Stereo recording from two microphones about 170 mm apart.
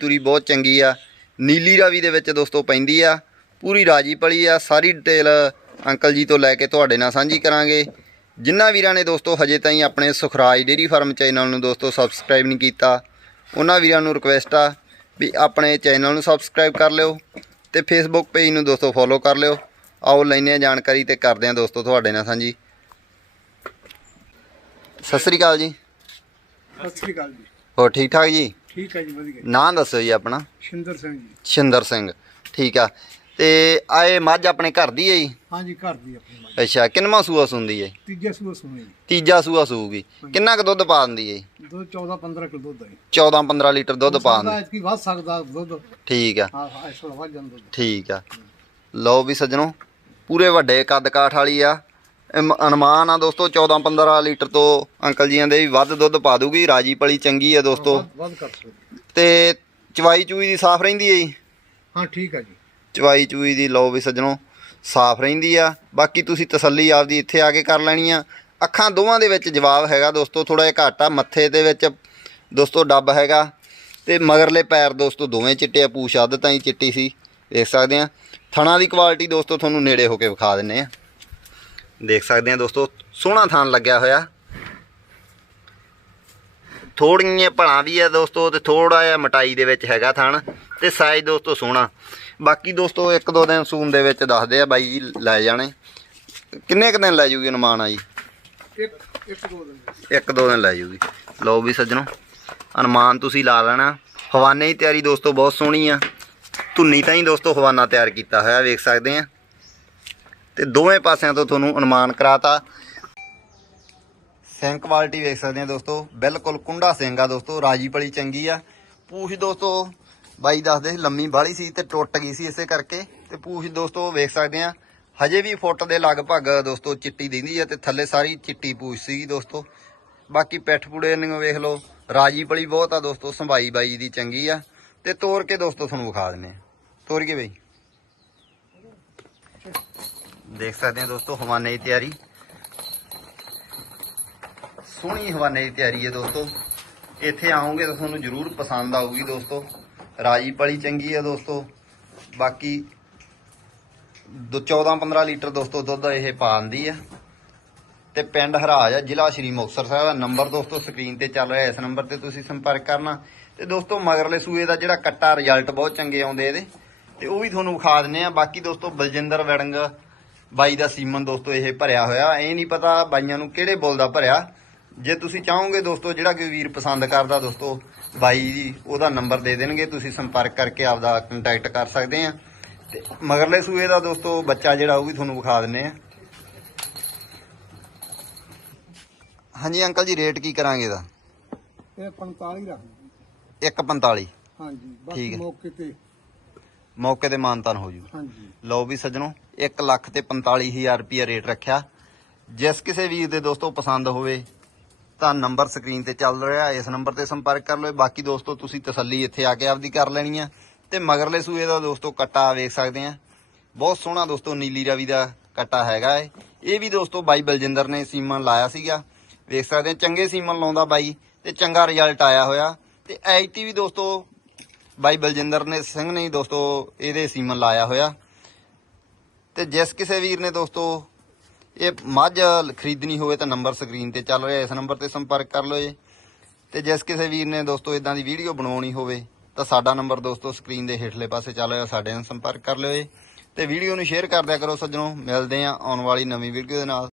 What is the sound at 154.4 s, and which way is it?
A man's voice, 20° right (ahead or behind).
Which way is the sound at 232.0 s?
15° right (ahead or behind).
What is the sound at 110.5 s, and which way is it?
Speech, 20° left (ahead or behind).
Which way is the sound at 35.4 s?
40° left (ahead or behind).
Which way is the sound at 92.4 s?
25° left (ahead or behind).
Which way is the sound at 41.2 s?
Centre (ahead or behind).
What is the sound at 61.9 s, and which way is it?
A man's voice, 40° right (ahead or behind).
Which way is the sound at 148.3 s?
25° right (ahead or behind).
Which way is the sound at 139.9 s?
Centre (ahead or behind).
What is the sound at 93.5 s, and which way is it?
Speech, 15° left (ahead or behind).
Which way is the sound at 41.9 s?
40° left (ahead or behind).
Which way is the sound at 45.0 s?
40° left (ahead or behind).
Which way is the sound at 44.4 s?
40° left (ahead or behind).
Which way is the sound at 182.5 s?
10° right (ahead or behind).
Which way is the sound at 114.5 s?
10° right (ahead or behind).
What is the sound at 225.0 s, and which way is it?
A man's voice, 10° right (ahead or behind).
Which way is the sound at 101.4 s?
Centre (ahead or behind).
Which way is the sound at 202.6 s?
10° right (ahead or behind).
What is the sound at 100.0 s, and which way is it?
Speech, 10° left (ahead or behind).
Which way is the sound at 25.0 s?
25° left (ahead or behind).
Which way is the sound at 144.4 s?
Centre (ahead or behind).